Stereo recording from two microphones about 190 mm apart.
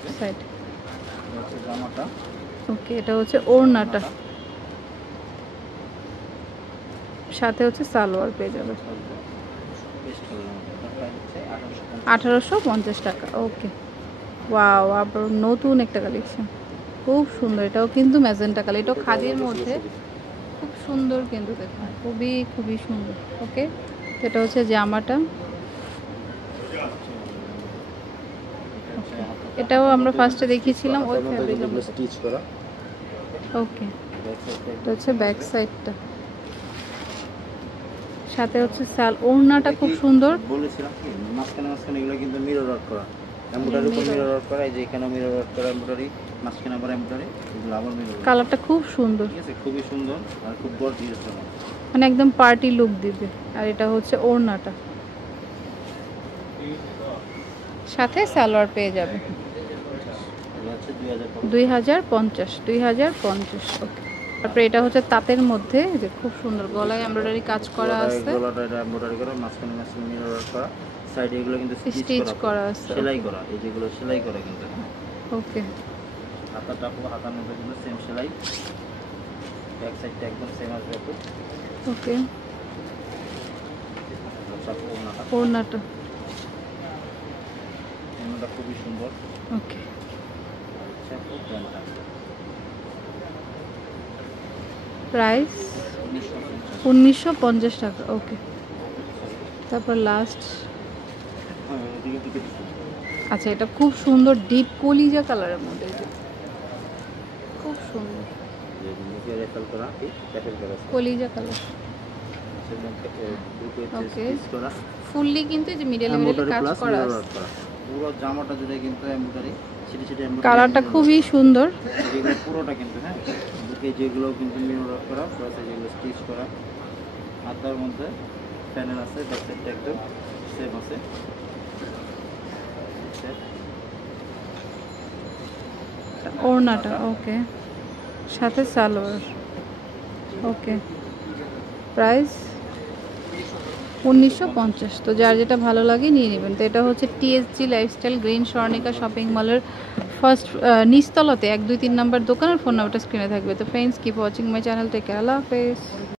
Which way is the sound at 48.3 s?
10° right (ahead or behind).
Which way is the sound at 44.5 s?
10° right (ahead or behind).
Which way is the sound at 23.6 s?
Centre (ahead or behind).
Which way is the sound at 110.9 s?
Centre (ahead or behind).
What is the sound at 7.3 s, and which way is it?
Speech, 10° right (ahead or behind).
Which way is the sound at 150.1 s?
5° left (ahead or behind).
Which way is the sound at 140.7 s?
10° right (ahead or behind).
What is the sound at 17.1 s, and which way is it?
Speech, 15° right (ahead or behind).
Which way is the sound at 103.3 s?
20° right (ahead or behind).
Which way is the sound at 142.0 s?
15° right (ahead or behind).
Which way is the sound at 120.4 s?
Centre (ahead or behind).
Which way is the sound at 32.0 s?
20° right (ahead or behind).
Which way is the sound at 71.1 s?
10° right (ahead or behind).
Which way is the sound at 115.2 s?
5° right (ahead or behind).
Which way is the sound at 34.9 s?
15° left (ahead or behind).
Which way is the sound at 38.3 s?
10° left (ahead or behind).